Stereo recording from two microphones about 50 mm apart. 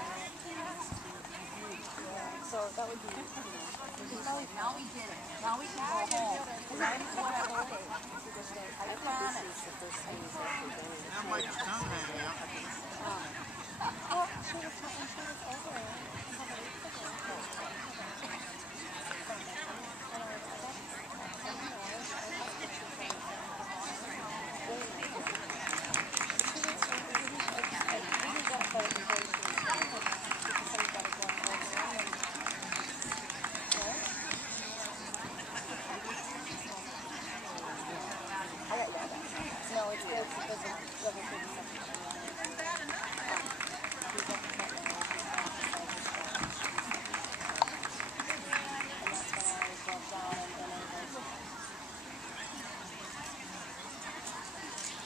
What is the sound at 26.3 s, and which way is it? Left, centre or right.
Music, right.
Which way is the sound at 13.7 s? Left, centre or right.
Right.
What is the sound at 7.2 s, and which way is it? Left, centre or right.
Speech, right.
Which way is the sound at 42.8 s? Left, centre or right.
Right.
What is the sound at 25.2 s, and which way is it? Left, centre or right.
Run, right.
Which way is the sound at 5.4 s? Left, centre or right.
Right.